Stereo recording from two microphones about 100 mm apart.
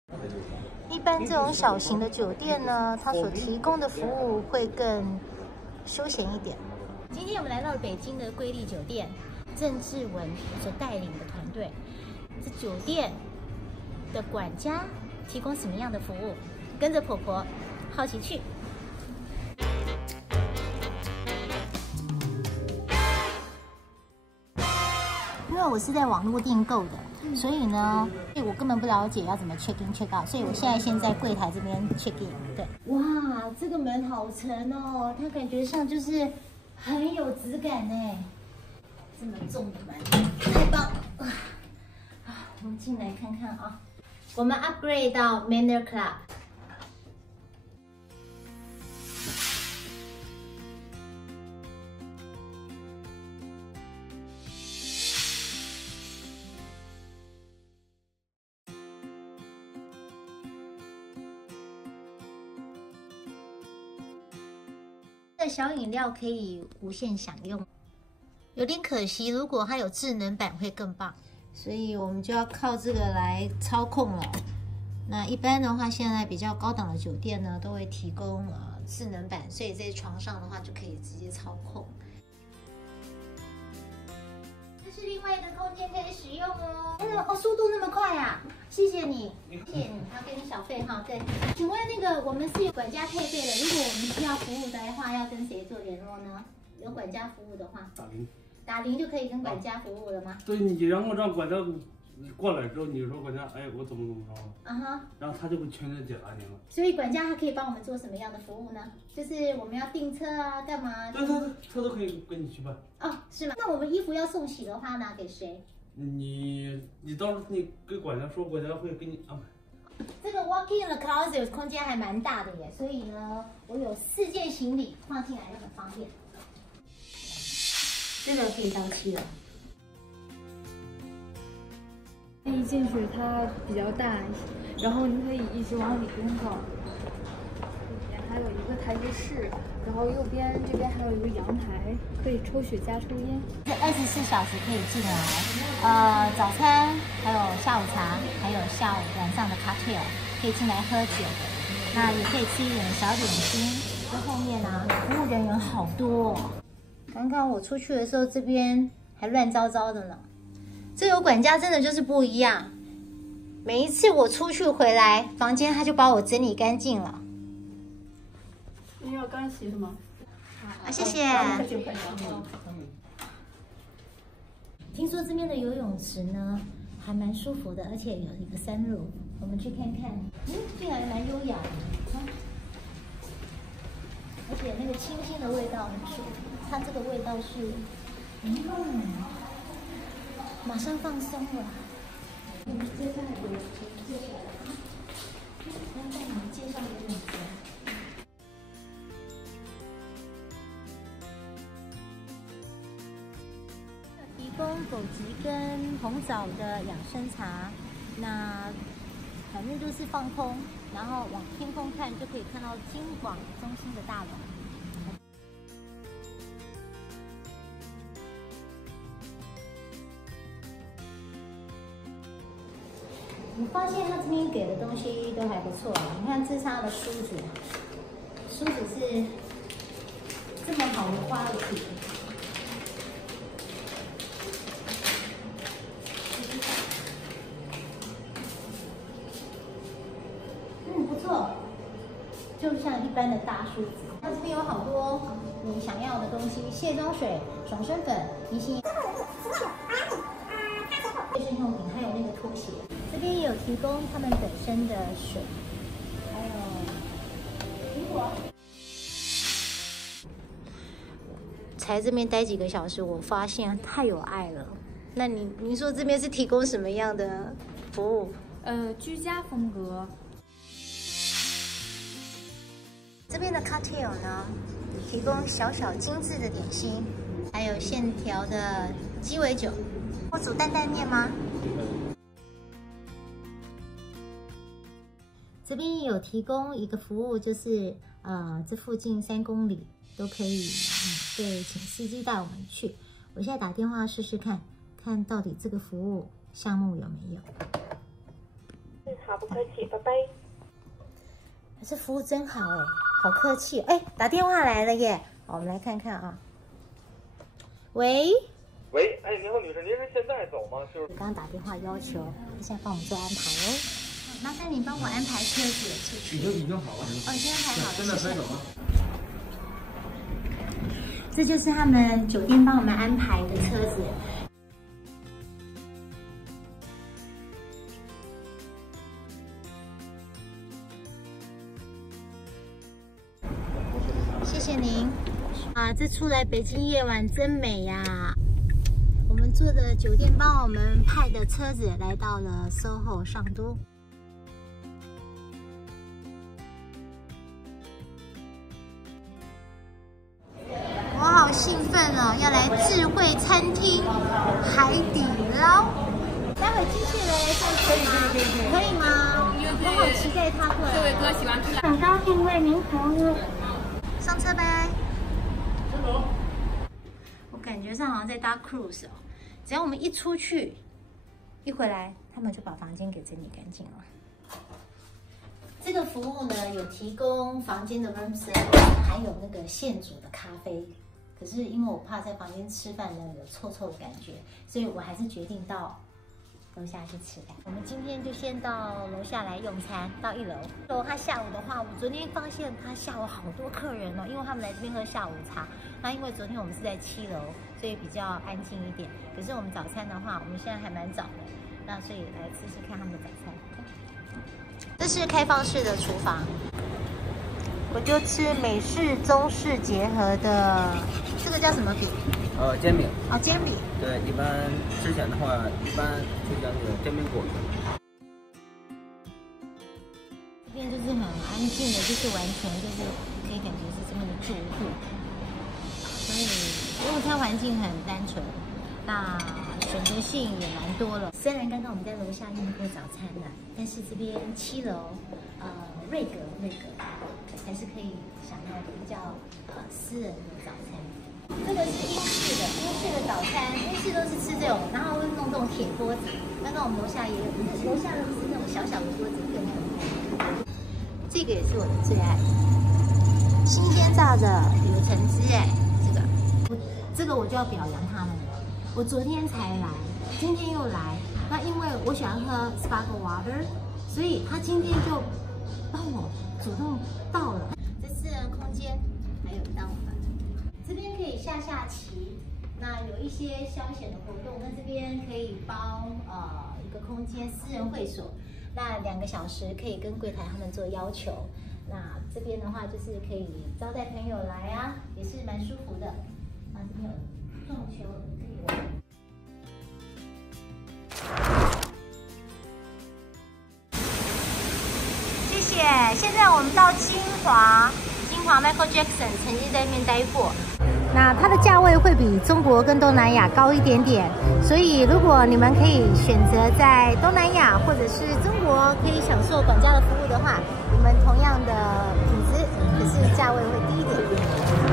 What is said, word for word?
一般这种小型的酒店呢，它所提供的服务会更休闲一点。今天我们来到了北京的瑰丽酒店，郑志文所带领的团队，这酒店的管家提供什么样的服务？跟着婆婆好奇去。因为我是在网络订购的。 所以呢，我根本不了解要怎么 check in check out， 所以我现在先在柜台这边 check in。对，哇，这个门好沉哦，它感觉上就是很有质感呢。这么重的门，太棒了！啊，我们进来看看啊，我们 upgrade 到 Manor Club。这小饮料可以无限享用，有点可惜，如果它有智能版会更棒。所以我们就要靠这个来操控了。那一般的话，现在比较高档的酒店呢，都会提供呃智能版，所以在床上的话就可以直接操控。这是另外一个空间可以使用哦。哎呀，哦，速度那么快啊！谢谢你，谢谢你，好，给你小费哈。对，请问那个我们是有管家配备的，如果我们需要服务的话，要跟谁做联络呢？有管家服务的话，打铃，打铃就可以跟管家服务了吗？对，你然后让管家过来之后，你说管家，哎，我怎么怎么着了？啊哈，然后他就会全权解答您了。所以管家他可以帮我们做什么样的服务呢？就是我们要订车啊，干嘛？对，他他都可以跟你去办。哦，是吗？那我们衣服要送洗的话，拿给谁？ 你你到时候你跟管家说，管家会给你安排。这个 walk-in 的 closet 空间还蛮大的耶，所以呢，我有四件行李放进来就很方便。这个可以当气了。一进去它比较大，然后你可以一直往里边走。里面还有一个台阶室，然后右边这边还有一个阳台，可以抽雪茄、抽烟。这二十四小时可以进来。 呃，早餐还有下午茶，还有下午晚上的 cocktail 可以进来喝酒的，那也可以吃一点小点心。这后面啊，服务人员好多哦。刚刚我出去的时候，这边还乱糟糟的呢。这有管家真的就是不一样，每一次我出去回来，房间他就把我整理干净了。你要干洗是吗？啊，谢谢。听说这边的游泳池呢，还蛮舒服的，而且有一个三入，我们去看看。嗯，进来蛮优雅的，啊，而且那个清新的味道很舒服。它这个味道是，嗯，马上放松了。我们接下来给介绍，来带你们介绍游泳池。 供枸杞跟红枣的养生茶，那反正就是放空，然后往天空看就可以看到京广中心的大楼。我发现他这边给的东西都还不错，你看这是他的梳子，梳子是这么好的quality。 就像一般的大梳子，它这边有好多你想要的东西，卸妆水、爽身粉、明星卫生用品，还有那个拖鞋。这边也有提供他们本身的水，还有苹果。才这边待几个小时，我发现太有爱了。那你你说这边是提供什么样的服务？呃，居家风格。 这边的 cocktail 呢，提供小小精致的点心，还有现调的鸡尾酒。我煮担担面吗？这边也有提供一个服务，就是呃，这附近三公里都可以免费请司机带我们去。我现在打电话试试看，看到底这个服务项目有没有。嗯，好，不客气，拜拜。这服务真好哎，好客气哎，打电话来了耶！好，我们来看看啊。喂。喂，哎，您好，女士，您是现在走吗？就是刚刚打电话要求，现在帮我们做安排哦。麻烦你帮我安排车子出去。已经已经好了。哦，已经安排好了。现在开走吗？这就是他们酒店帮我们安排的车子。谢谢您。啊，这出来北京夜晚真美呀！我们住的酒店帮我们派的车子来到了 S O H O 上都。我好兴奋哦，要来智慧餐厅海底捞。待会进去了上车吗？可以吗？我好期待他过来。各位哥喜欢吃。很高兴为您服务。上车呗。我感觉上好像在搭 cruise 哦，只要我们一出去，一回来，他们就把房间给整理干净了。这个服务呢，有提供房间的 room service， 还有那个现煮的咖啡。可是因为我怕在房间吃饭呢有臭臭的感觉，所以我还是决定到楼下去吃饭。我们今天就先到楼下来用餐，到一楼。楼他下午的话，我昨天发现他下午好多客人哦，因为他们来这边喝下午茶。那因为昨天我们是在七楼，所以比较安静一点。可是我们早餐的话，我们现在还蛮早的，那所以来吃吃看他们的早餐。这是开放式的厨房，我就吃美式中式结合的，这个叫什么饼？呃，煎饼。哦，煎饼。对，一般之前的话，一般就叫那个煎饼果子。这边就是很安静的，就是完全就是可以感觉是这边的住户，所以用餐环境很单纯，那选择性也蛮多了。虽然刚刚我们在楼下用过早餐了，但是这边七楼，呃，瑞格瑞格还是可以享用比较呃私人的早餐。这个是英式的，英式的早餐，英式都是吃这种，然后会弄这种铁锅子。刚刚我们楼下也有，楼下的是那种小小的锅子，更很这个也是我的最爱，新鲜炸的柳橙汁哎，这个，这个我就要表扬他们了。我昨天才来，今天又来，那因为我喜欢喝 sparkle water， 所以他今天就帮我主动倒了。这私人空间还有一道门，这边可以下下棋，那有一些消遣的活动，那这边可以包呃一个空间私人会所。那两个小时可以跟柜台他们做要求，那这边的话就是可以招待朋友来啊，也是蛮舒服的。那这边有撞球可以玩。谢谢。现在我们到金华，金华 Michael Jackson 曾经在那边待过。那它的价位会比中国跟东南亚高一点点，所以如果你们可以选择在东南亚或者是中国可以享受管家的服务的话，你们同样的品质，可是价位会低一点。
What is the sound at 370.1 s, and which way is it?
A woman's voice, 15° right (ahead or behind).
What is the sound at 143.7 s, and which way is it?
A woman's voice, 10° left (ahead or behind).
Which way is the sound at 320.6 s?
15° left (ahead or behind).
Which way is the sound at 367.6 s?
20° left (ahead or behind).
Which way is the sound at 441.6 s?
Centre (ahead or behind).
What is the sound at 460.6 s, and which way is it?
A woman's voice, 10° left (ahead or behind).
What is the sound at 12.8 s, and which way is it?
A woman's voice, centre (ahead or behind).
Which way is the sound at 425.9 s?
Centre (ahead or behind).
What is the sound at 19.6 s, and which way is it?
Music, centre (ahead or behind).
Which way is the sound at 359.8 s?
15° left (ahead or behind).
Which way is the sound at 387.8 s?
10° left (ahead or behind).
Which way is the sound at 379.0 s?
5° left (ahead or behind).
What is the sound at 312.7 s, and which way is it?
Speech, centre (ahead or behind).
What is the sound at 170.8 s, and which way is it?
A woman's voice, 5° left (ahead or behind).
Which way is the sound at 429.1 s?
Centre (ahead or behind).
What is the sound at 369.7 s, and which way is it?
Speech, centre (ahead or behind).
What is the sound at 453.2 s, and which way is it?
Speech, 40° right (ahead or behind).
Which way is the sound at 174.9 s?
15° left (ahead or behind).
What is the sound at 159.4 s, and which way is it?
A woman's voice, 10° right (ahead or behind).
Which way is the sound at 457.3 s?
10° left (ahead or behind).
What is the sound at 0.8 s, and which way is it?
A woman's voice, 20° left (ahead or behind).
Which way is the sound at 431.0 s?
5° left (ahead or behind).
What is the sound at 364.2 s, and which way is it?
Speech, 40° left (ahead or behind).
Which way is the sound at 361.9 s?
Centre (ahead or behind).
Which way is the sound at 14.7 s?
Centre (ahead or behind).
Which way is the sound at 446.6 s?
Centre (ahead or behind).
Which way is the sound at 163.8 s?
Centre (ahead or behind).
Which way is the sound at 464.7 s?
20° left (ahead or behind).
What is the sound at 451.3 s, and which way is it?
Speech, 10° right (ahead or behind).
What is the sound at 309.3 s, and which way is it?
Speech, 35° right (ahead or behind).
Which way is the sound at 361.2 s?
15° left (ahead or behind).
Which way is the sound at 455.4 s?
5° right (ahead or behind).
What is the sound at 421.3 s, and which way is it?
Speech, centre (ahead or behind).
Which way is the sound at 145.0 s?
Centre (ahead or behind).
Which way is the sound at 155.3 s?
20° left (ahead or behind).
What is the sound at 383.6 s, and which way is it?
A woman's voice, 5° right (ahead or behind).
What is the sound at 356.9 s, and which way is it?
Speech, centre (ahead or behind).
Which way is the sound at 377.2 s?
5° right (ahead or behind).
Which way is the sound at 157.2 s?
20° left (ahead or behind).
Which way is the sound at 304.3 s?
20° right (ahead or behind).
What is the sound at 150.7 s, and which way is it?
Speech, centre (ahead or behind).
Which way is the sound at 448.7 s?
5° right (ahead or behind).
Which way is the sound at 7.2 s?
Centre (ahead or behind).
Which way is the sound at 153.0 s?
Centre (ahead or behind).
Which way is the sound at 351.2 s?
30° left (ahead or behind).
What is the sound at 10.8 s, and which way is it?
A woman's voice, centre (ahead or behind).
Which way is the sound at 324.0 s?
15° left (ahead or behind).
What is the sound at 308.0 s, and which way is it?
A woman's voice, 65° right (ahead or behind).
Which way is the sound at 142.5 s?
90° right.